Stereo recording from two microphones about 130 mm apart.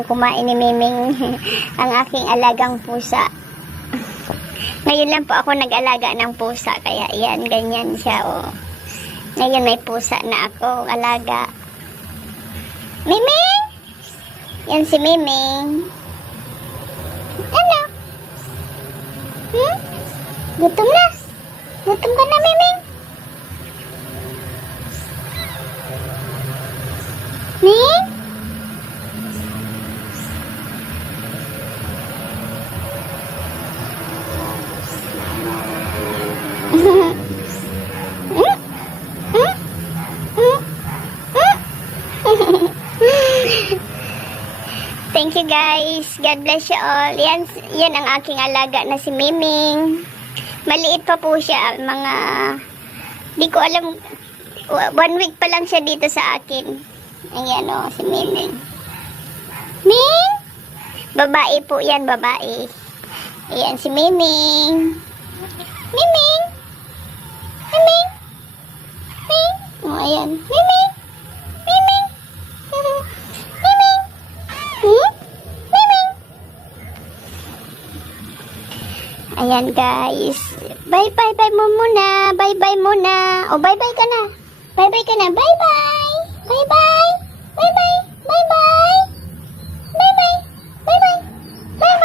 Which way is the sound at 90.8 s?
35° left (ahead or behind).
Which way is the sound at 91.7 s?
55° left (ahead or behind).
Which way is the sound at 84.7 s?
50° left (ahead or behind).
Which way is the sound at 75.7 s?
35° left (ahead or behind).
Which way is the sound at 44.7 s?
15° left (ahead or behind).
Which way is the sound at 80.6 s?
10° left (ahead or behind).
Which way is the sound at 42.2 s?
25° left (ahead or behind).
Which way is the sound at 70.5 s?
45° left (ahead or behind).